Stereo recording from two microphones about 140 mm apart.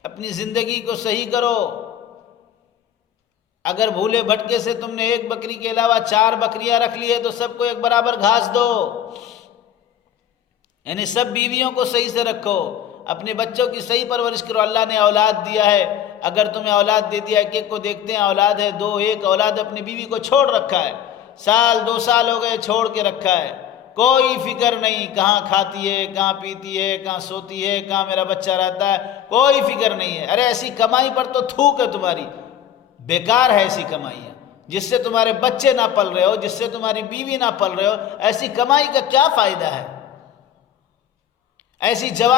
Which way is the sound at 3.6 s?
5° left (ahead or behind).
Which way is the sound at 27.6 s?
5° left (ahead or behind).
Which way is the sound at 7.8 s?
25° left (ahead or behind).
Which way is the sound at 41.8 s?
5° left (ahead or behind).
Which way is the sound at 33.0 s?
5° left (ahead or behind).